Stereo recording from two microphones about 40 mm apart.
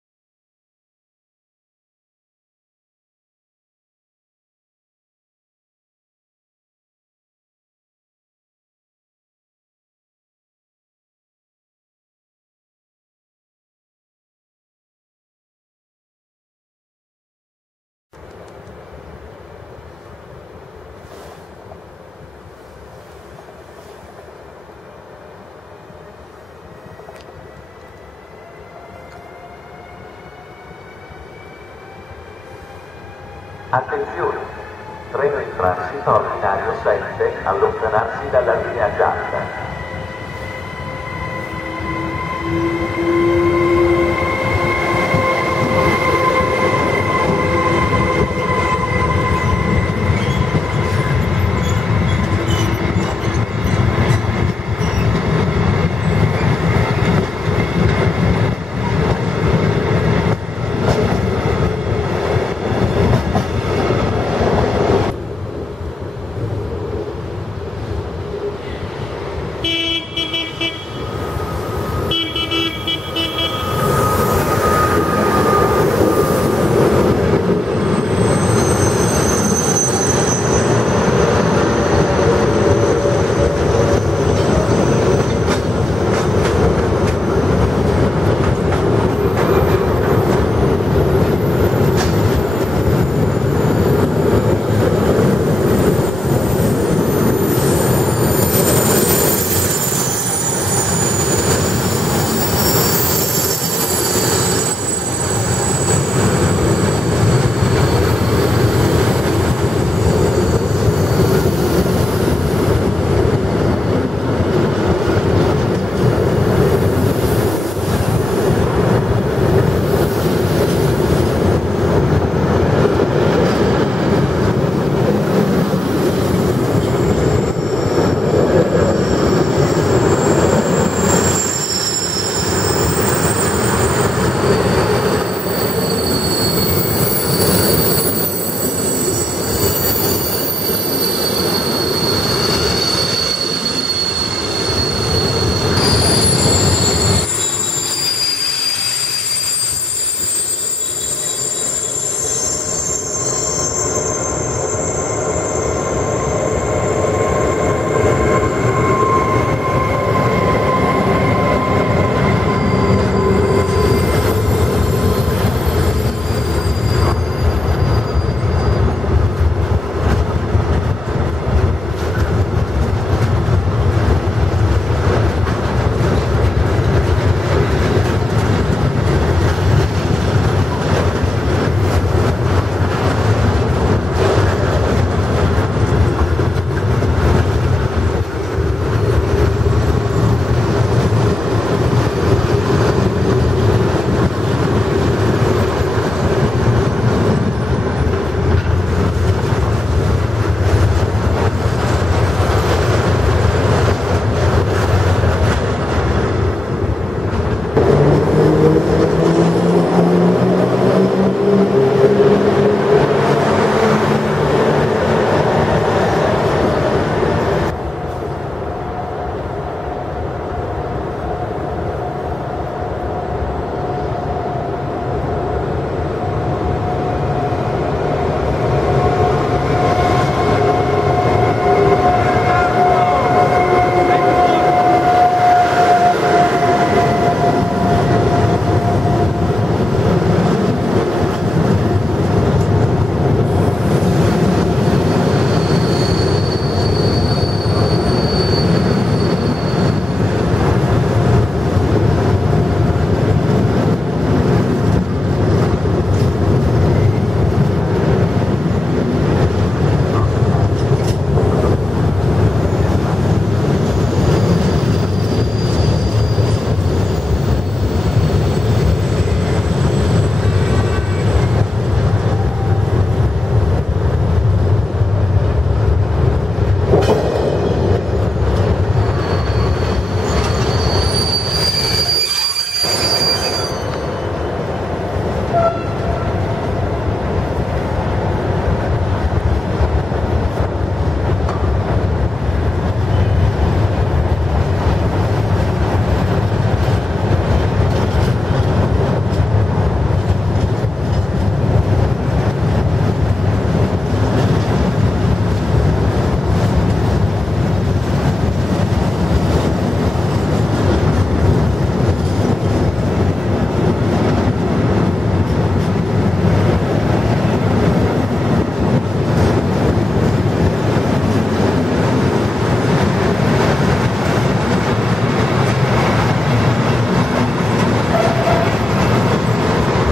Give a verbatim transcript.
Attenzione! Treno in transito a binario sette, allontanarsi dalla linea gialla.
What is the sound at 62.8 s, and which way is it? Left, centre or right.
Train, centre.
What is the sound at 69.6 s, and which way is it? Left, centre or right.
Vehicle, centre.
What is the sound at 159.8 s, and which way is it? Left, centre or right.
Train, right.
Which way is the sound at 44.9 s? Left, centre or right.
Centre.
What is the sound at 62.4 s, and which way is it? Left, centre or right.
Vehicle, centre.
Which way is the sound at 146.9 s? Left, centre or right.
Centre.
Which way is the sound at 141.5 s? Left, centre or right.
Centre.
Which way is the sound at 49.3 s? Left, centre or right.
Centre.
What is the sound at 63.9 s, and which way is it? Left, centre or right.
Train, right.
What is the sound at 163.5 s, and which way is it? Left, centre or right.
Train, centre.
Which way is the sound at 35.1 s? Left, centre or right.
Centre.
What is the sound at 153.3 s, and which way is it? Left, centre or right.
Train wheels squealing, centre.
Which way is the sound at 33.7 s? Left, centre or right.
Centre.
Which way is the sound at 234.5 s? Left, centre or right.
Centre.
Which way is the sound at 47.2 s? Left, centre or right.
Right.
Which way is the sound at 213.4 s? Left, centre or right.
Centre.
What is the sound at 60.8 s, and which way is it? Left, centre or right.
Train, centre.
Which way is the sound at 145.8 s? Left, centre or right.
Centre.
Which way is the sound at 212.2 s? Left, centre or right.
Centre.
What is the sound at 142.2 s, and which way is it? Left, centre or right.
Train wheels squealing, centre.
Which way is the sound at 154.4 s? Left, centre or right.
Centre.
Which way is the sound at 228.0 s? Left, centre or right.
Centre.